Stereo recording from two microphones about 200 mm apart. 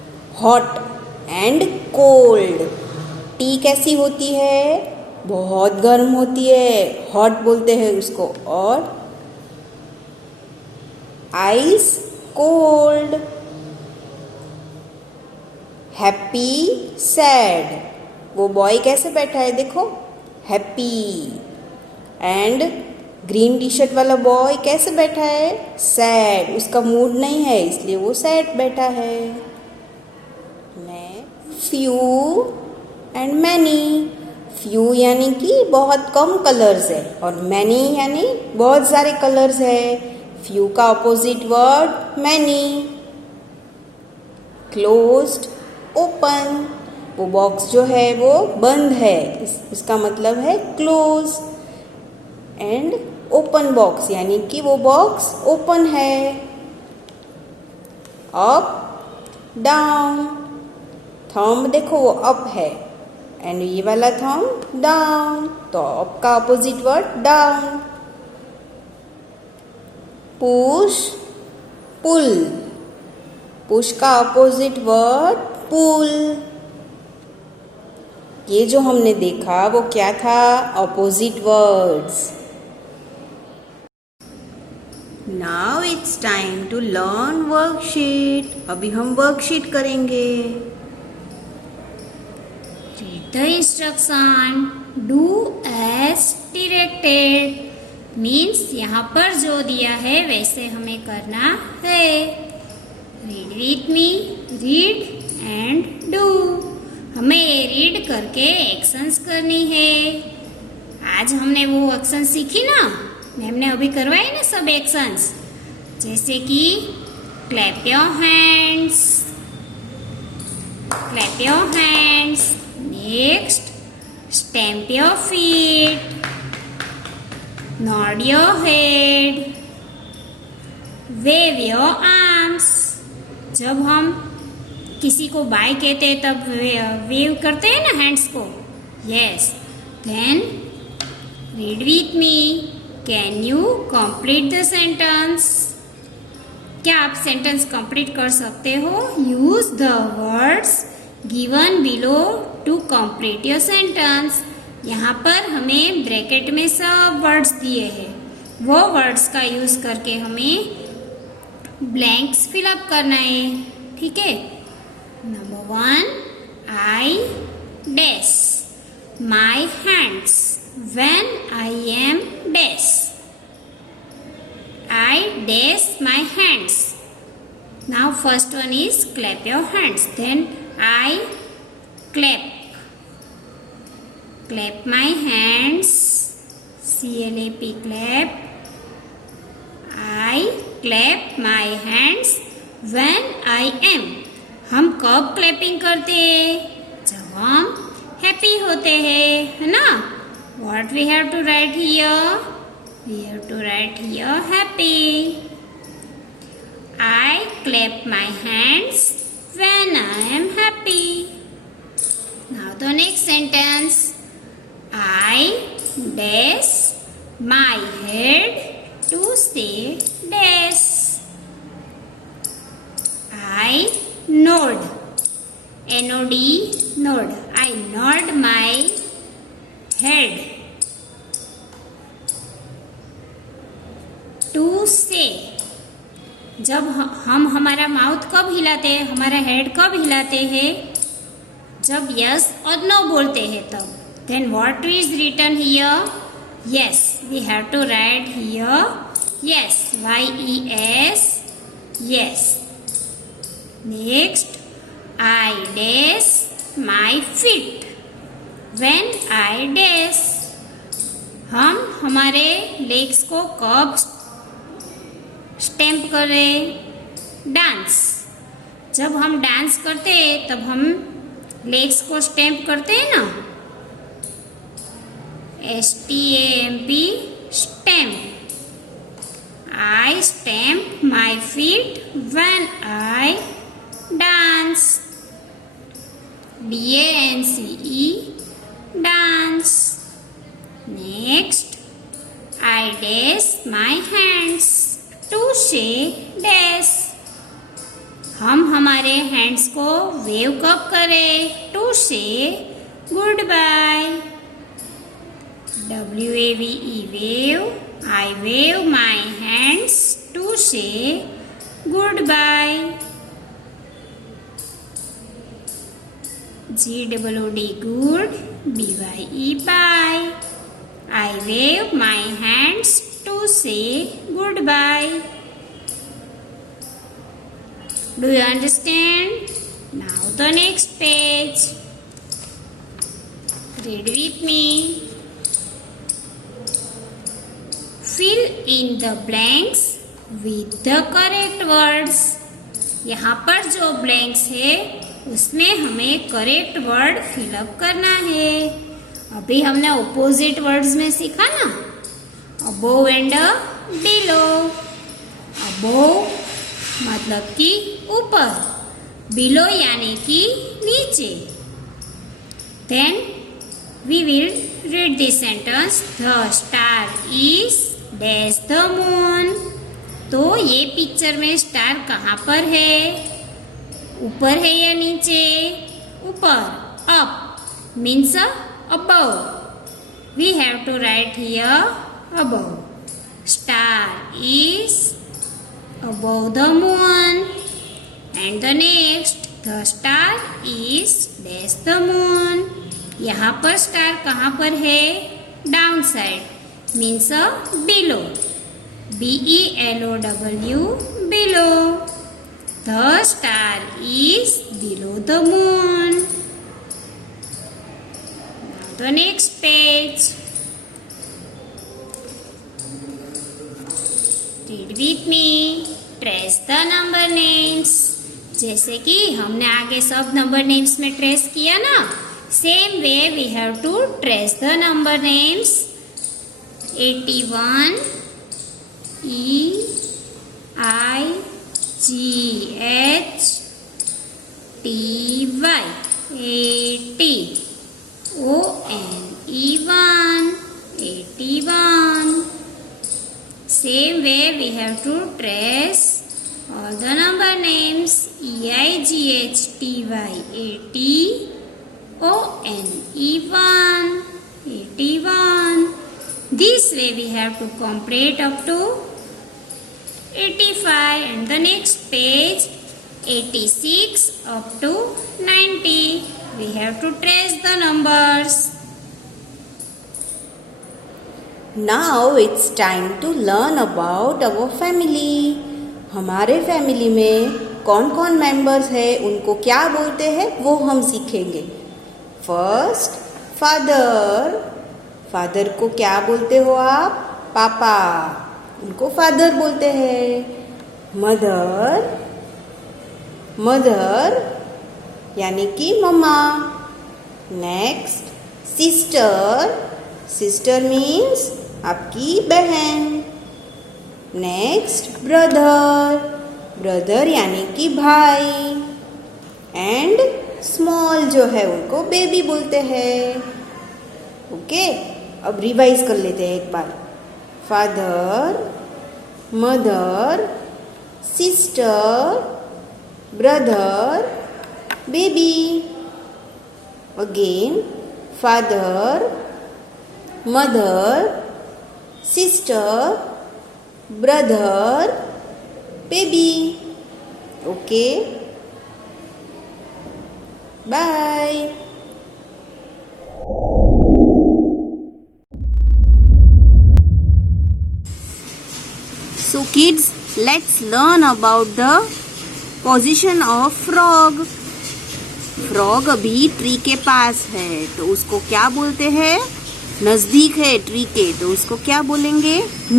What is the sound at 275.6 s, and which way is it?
A woman's voice, 40° left (ahead or behind).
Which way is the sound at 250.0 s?
40° left (ahead or behind).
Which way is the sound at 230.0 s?
40° left (ahead or behind).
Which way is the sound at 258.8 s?
35° left (ahead or behind).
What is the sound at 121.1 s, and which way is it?
A woman's voice, 35° left (ahead or behind).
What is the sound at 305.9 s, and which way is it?
A woman's voice, 40° left (ahead or behind).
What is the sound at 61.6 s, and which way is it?
A woman's voice, centre (ahead or behind).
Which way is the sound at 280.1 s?
40° left (ahead or behind).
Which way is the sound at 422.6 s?
35° left (ahead or behind).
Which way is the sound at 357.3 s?
40° left (ahead or behind).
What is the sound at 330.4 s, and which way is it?
A woman's voice, 35° left (ahead or behind).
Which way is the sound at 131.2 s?
35° left (ahead or behind).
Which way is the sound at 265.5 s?
35° left (ahead or behind).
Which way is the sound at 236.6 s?
40° left (ahead or behind).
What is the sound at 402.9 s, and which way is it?
A woman's voice, 40° left (ahead or behind).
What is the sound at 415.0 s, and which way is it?
A woman's voice, 35° left (ahead or behind).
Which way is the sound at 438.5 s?
45° left (ahead or behind).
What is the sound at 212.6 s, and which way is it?
A woman's voice, 40° left (ahead or behind).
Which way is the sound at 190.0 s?
40° left (ahead or behind).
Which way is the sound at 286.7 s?
40° left (ahead or behind).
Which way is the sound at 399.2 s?
40° left (ahead or behind).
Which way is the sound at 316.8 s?
40° left (ahead or behind).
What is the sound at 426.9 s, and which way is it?
A woman's voice, 45° left (ahead or behind).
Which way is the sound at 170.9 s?
35° left (ahead or behind).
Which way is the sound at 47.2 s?
Centre (ahead or behind).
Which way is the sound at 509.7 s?
Centre (ahead or behind).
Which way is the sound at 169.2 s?
40° left (ahead or behind).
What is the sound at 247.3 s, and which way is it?
A woman's voice, 40° left (ahead or behind).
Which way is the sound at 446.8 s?
45° left (ahead or behind).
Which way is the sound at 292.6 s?
40° left (ahead or behind).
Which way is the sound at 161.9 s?
40° left (ahead or behind).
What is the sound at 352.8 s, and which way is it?
A woman's voice, 35° left (ahead or behind).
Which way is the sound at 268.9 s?
40° left (ahead or behind).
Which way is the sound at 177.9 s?
40° left (ahead or behind).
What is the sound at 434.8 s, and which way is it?
A woman's voice, 45° left (ahead or behind).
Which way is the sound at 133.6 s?
35° left (ahead or behind).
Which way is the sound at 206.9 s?
40° left (ahead or behind).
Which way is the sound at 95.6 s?
40° left (ahead or behind).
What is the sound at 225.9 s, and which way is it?
A woman's voice, 40° left (ahead or behind).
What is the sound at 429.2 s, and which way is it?
A woman's voice, 40° left (ahead or behind).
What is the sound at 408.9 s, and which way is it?
A woman's voice, 40° left (ahead or behind).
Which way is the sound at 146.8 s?
40° left (ahead or behind).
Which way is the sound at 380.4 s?
40° left (ahead or behind).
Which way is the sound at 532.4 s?
Centre (ahead or behind).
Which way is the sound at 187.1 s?
40° left (ahead or behind).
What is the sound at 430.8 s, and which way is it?
A woman's voice, 45° left (ahead or behind).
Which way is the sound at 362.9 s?
40° left (ahead or behind).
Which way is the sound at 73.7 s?
Centre (ahead or behind).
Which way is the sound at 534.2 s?
Centre (ahead or behind).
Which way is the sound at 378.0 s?
40° left (ahead or behind).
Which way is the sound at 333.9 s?
35° left (ahead or behind).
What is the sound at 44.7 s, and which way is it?
A woman's voice, centre (ahead or behind).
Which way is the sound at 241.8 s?
40° left (ahead or behind).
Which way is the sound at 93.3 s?
40° left (ahead or behind).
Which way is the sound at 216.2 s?
40° left (ahead or behind).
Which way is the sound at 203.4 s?
40° left (ahead or behind).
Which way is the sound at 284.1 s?
40° left (ahead or behind).